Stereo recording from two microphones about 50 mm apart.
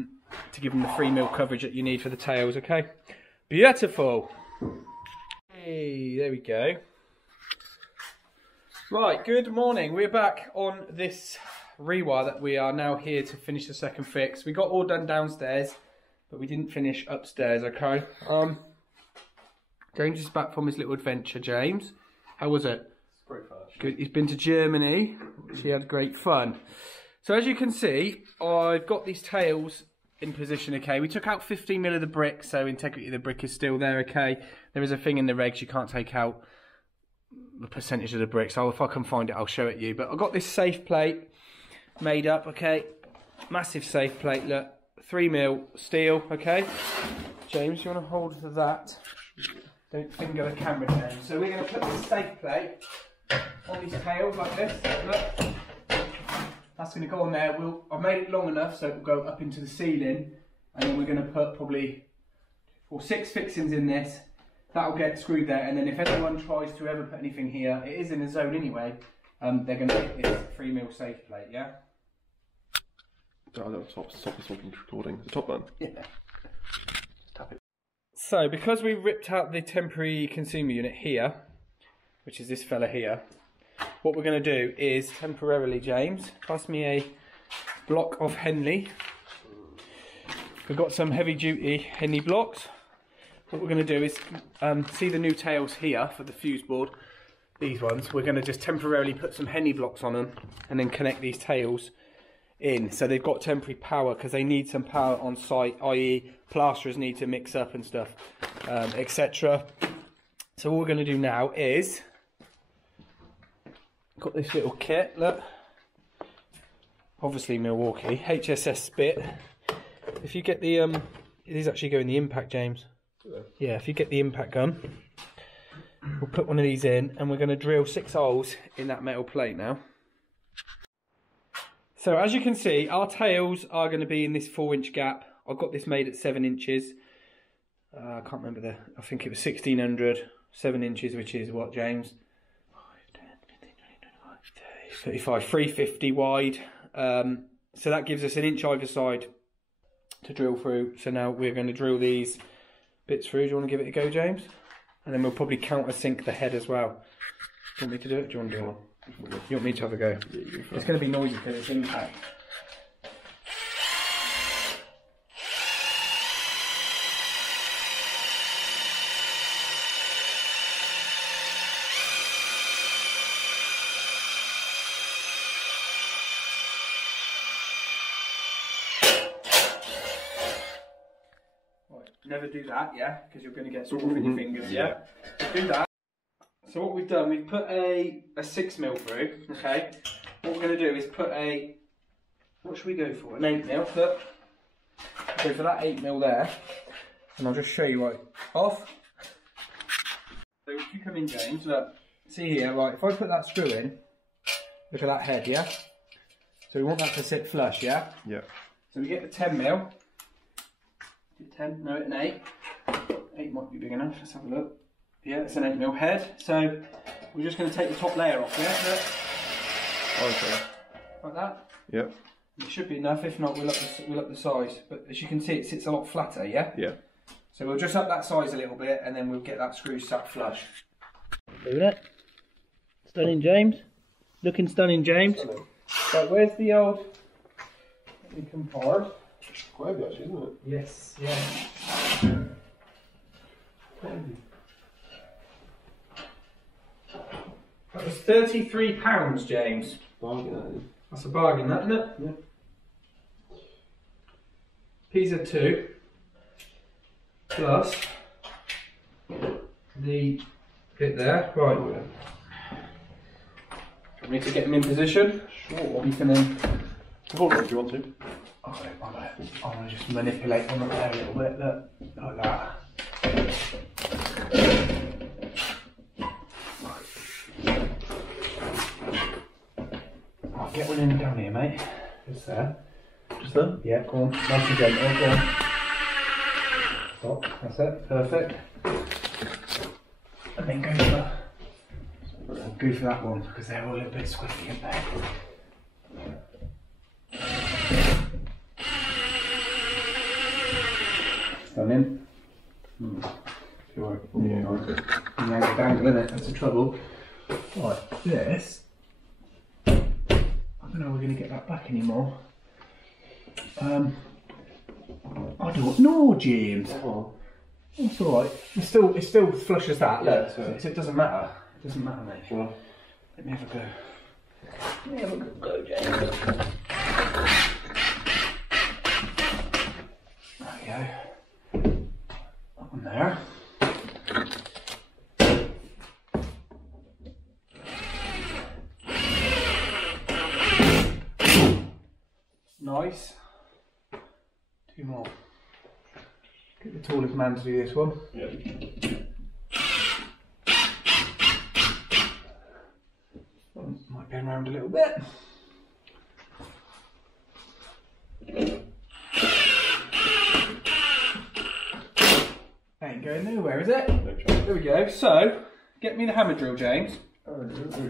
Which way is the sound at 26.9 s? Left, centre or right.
Centre.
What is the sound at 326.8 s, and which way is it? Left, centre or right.
Mechanisms, centre.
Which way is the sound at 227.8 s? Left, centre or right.
Right.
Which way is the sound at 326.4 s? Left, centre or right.
Centre.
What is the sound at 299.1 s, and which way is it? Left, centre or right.
Insect, centre.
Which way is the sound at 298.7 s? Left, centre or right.
Centre.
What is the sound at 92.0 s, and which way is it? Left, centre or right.
Speech, centre.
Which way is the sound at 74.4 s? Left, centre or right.
Centre.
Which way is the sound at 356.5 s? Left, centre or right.
Left.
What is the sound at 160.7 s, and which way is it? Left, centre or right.
Speech, right.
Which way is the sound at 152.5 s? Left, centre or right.
Centre.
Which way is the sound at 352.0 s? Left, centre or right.
Centre.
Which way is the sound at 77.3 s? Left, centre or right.
Left.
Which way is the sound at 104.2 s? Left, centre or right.
Centre.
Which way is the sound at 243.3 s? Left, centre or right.
Centre.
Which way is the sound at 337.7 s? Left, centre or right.
Centre.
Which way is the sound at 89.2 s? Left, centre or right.
Centre.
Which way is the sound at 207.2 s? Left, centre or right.
Right.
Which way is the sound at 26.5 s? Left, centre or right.
Right.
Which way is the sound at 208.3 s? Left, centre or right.
Centre.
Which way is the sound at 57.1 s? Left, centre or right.
Centre.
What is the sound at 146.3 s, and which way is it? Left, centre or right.
Speech, centre.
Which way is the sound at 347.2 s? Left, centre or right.
Centre.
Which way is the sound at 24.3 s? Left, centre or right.
Right.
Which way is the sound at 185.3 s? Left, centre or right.
Centre.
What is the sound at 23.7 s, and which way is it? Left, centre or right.
Speech, right.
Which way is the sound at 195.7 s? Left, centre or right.
Right.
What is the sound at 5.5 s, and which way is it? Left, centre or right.
Speech, centre.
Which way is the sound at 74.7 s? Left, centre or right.
Right.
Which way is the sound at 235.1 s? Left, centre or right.
Centre.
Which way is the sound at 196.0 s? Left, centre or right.
Right.